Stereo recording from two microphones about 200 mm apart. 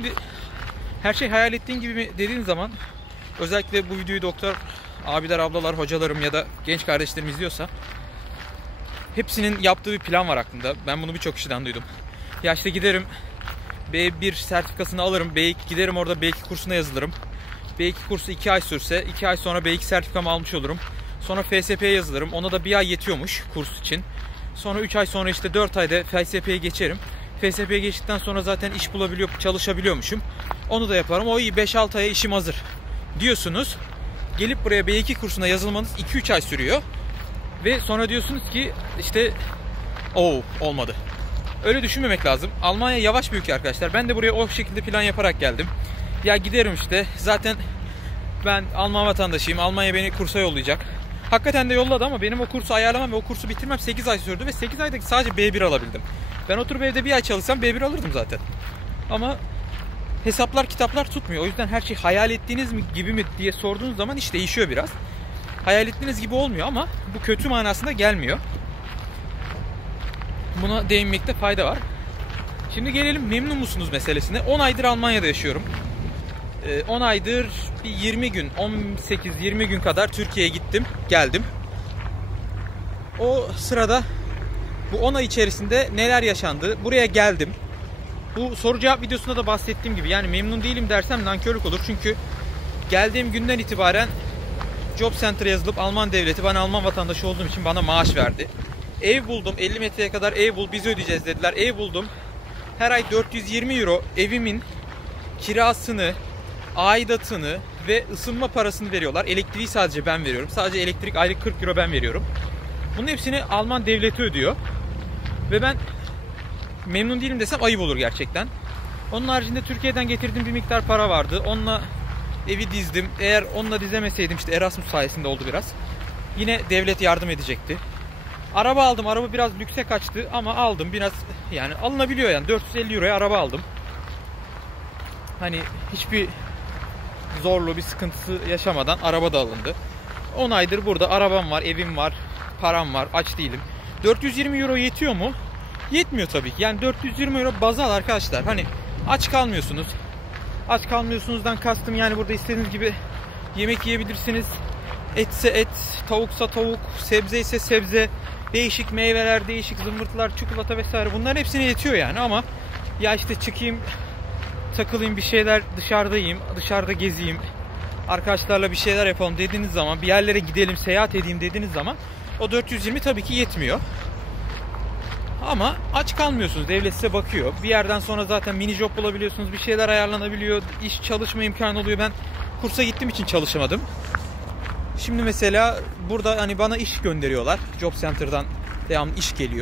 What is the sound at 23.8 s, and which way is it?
Speech, 10° right (ahead or behind).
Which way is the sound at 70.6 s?
Centre (ahead or behind).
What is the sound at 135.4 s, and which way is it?
Speech, 10° right (ahead or behind).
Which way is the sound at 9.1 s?
Centre (ahead or behind).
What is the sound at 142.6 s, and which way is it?
Speech, 5° right (ahead or behind).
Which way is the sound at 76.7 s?
5° right (ahead or behind).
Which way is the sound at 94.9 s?
Centre (ahead or behind).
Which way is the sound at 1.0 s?
5° right (ahead or behind).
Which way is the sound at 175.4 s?
5° right (ahead or behind).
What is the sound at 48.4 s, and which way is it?
Speech, 5° right (ahead or behind).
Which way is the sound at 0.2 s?
25° left (ahead or behind).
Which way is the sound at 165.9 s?
10° right (ahead or behind).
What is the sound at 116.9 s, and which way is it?
Speech, 5° right (ahead or behind).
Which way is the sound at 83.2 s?
Centre (ahead or behind).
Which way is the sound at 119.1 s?
5° right (ahead or behind).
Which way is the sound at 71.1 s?
5° right (ahead or behind).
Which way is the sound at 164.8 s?
5° right (ahead or behind).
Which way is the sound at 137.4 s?
10° right (ahead or behind).